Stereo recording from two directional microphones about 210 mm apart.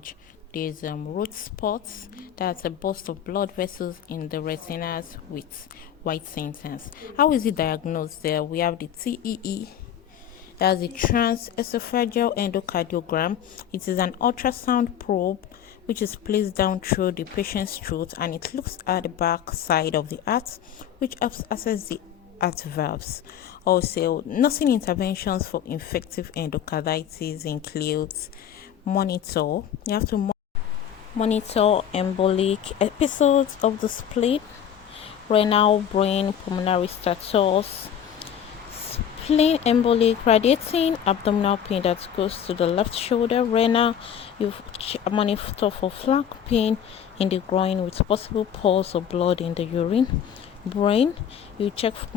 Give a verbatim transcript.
There's um, root spots, that's a burst of blood vessels in the retinas with white centers. How is it diagnosed? There we have the T E E, that's the transesophageal endocardiogram. It is an ultrasound probe which is placed down through the patient's throat, and it looks at the back side of the heart, which helps assess the heart valves. Also, nursing interventions for infective endocarditis includes monitor. You have to monitor Monitor embolic episodes of the spleen, renal, brain, pulmonary status, spleen embolic radiating abdominal pain that goes to the left shoulder, renal. You monitor for flank pain in the groin with possible pulse of blood in the urine. Brain, you check for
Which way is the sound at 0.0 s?
40° left (ahead or behind).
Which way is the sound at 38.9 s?
30° left (ahead or behind).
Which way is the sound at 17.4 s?
45° left (ahead or behind).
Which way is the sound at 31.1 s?
30° left (ahead or behind).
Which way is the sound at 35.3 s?
25° left (ahead or behind).